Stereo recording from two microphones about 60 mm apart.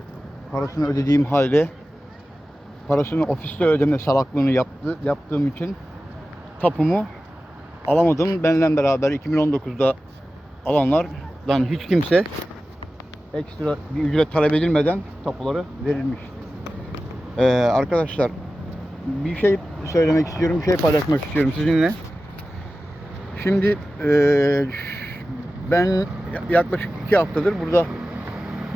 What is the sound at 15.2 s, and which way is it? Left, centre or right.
Speech, centre.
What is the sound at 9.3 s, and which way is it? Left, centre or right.
Speech, left.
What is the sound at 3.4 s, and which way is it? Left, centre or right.
Speech, left.